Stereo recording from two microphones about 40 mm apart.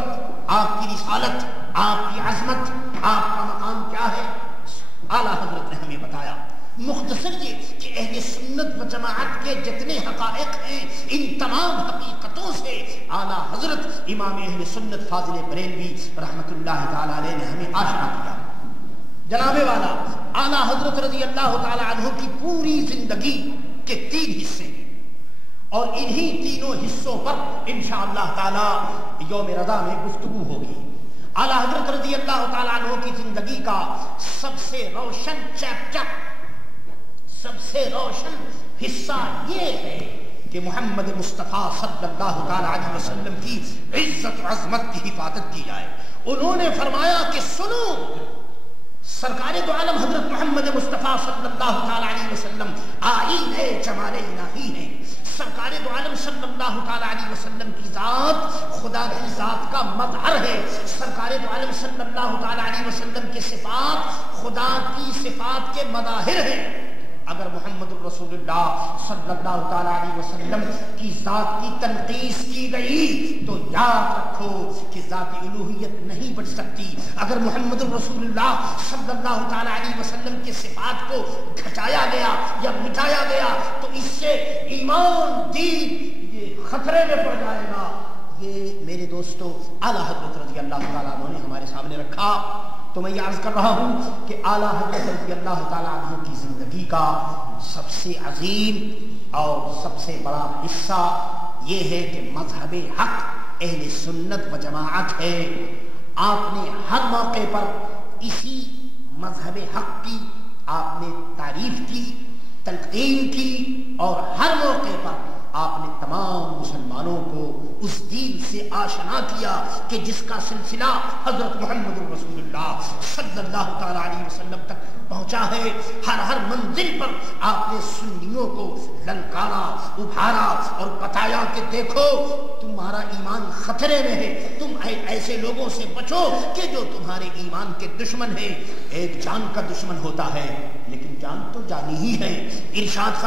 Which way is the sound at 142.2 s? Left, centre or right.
Right.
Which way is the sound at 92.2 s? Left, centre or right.
Centre.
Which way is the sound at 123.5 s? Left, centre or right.
Right.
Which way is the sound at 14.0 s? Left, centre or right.
Right.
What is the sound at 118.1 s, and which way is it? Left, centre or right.
A man's voice, right.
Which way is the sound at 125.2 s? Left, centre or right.
Right.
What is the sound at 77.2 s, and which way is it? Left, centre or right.
A man's voice, centre.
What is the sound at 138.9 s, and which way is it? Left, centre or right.
A man's voice, centre.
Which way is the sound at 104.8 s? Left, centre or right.
Right.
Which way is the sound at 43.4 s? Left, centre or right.
Centre.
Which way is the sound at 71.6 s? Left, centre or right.
Right.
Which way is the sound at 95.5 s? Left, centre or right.
Centre.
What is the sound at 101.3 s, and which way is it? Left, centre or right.
A man's voice, centre.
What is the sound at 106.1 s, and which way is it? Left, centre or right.
A man's voice, right.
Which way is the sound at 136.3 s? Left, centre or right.
Centre.